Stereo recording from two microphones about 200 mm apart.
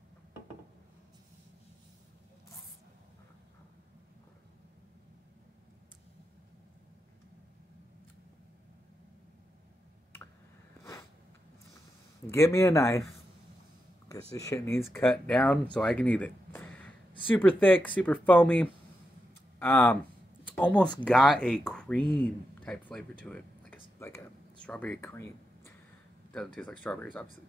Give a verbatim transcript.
Get me a knife, because this shit needs cut down so I can eat it. Super thick, super foamy. Um, almost got a cream type flavor to it, like a, like a strawberry cream. Doesn't taste like strawberries, obviously.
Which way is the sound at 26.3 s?
5° left (ahead or behind).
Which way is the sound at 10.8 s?
15° left (ahead or behind).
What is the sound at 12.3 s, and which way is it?
Speech, 15° left (ahead or behind).